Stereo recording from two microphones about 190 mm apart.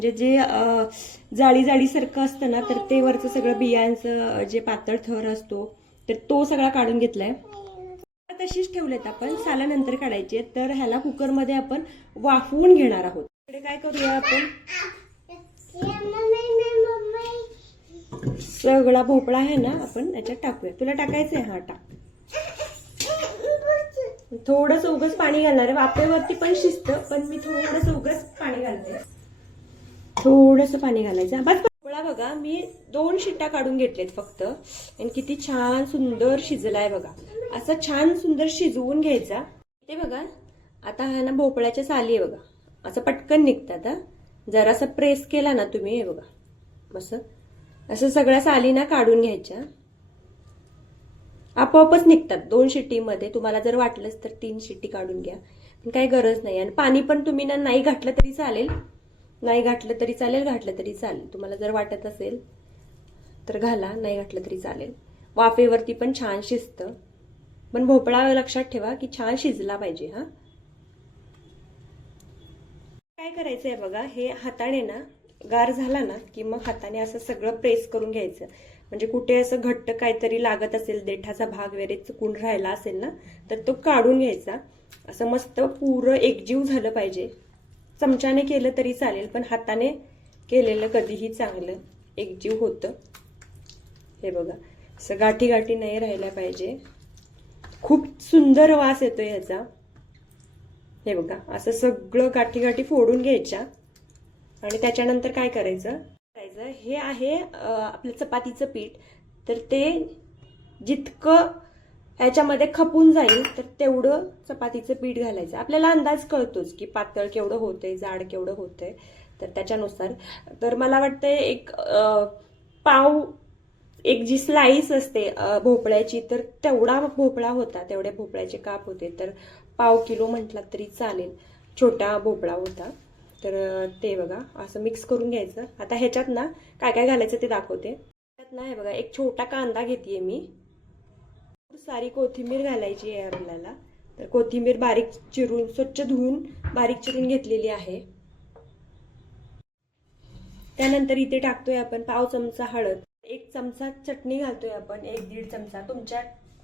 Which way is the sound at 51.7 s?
25° left (ahead or behind).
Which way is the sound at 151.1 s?
35° left (ahead or behind).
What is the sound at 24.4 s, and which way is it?
A woman's voice, 25° left (ahead or behind).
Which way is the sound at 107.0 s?
30° left (ahead or behind).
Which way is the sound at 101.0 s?
35° left (ahead or behind).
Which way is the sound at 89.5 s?
35° left (ahead or behind).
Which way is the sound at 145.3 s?
35° left (ahead or behind).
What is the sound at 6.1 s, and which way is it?
A woman's voice, 35° left (ahead or behind).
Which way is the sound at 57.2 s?
25° left (ahead or behind).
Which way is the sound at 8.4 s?
45° left (ahead or behind).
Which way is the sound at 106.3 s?
30° left (ahead or behind).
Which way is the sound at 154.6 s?
15° left (ahead or behind).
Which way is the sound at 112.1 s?
30° left (ahead or behind).